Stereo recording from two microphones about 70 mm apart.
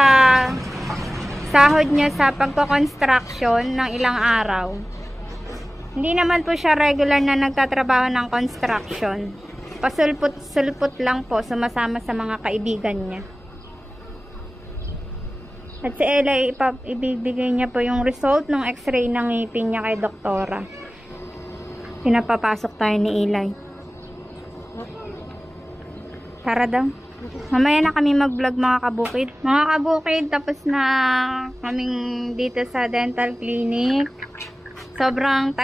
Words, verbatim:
Uh, sahod niya sa pagko-construction ng ilang araw. Hindi naman po siya regular na nagtatrabaho ng construction. Pasulpot-sulpot lang po, sumasama sa mga kaibigan niya. At si Ella, ibibigay niya po yung result ng x-ray ng ngipin niya kay doktora. Pinapapasok tayo ni Eli. Tara daw. Mamaya na kami mag-vlog mga kabukid. Mga kabukid, tapos na kaming dito sa dental clinic. Sobrang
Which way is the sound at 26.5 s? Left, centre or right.
Centre.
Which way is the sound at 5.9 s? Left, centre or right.
Centre.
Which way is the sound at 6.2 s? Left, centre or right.
Centre.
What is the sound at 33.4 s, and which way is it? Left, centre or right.
A woman's voice, right.